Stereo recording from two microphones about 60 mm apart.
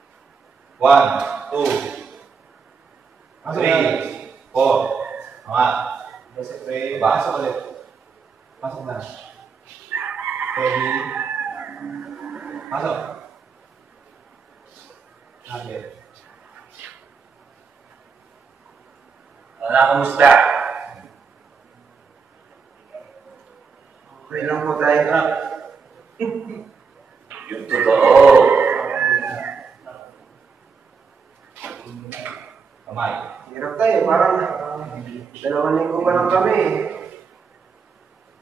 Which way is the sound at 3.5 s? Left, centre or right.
Right.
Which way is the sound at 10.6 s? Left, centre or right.
Right.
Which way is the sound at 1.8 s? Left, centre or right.
Right.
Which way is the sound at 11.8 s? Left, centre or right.
Centre.